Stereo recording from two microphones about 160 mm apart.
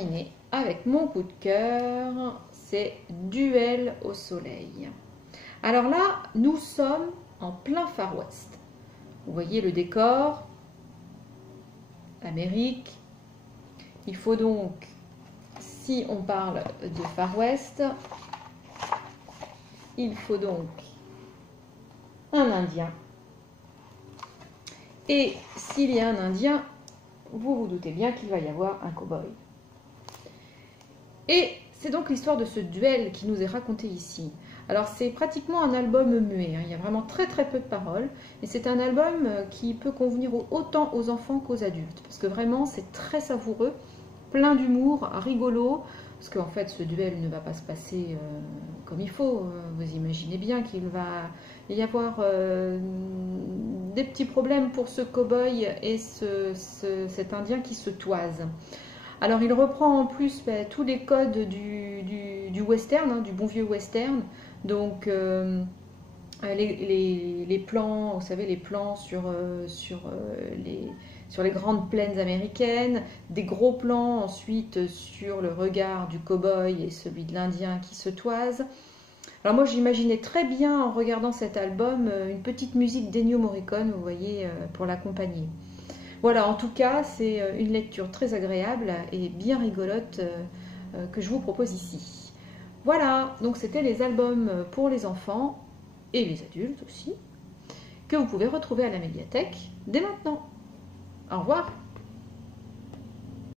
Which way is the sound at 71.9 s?
65° right (ahead or behind).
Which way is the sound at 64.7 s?
20° right (ahead or behind).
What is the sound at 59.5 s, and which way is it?
A woman's voice, 20° right (ahead or behind).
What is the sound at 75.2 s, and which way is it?
A woman's voice, 20° right (ahead or behind).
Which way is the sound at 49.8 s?
70° right (ahead or behind).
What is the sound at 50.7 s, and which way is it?
A woman's voice, 20° right (ahead or behind).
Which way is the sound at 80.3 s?
20° right (ahead or behind).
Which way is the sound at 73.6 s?
20° right (ahead or behind).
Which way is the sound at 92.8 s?
20° right (ahead or behind).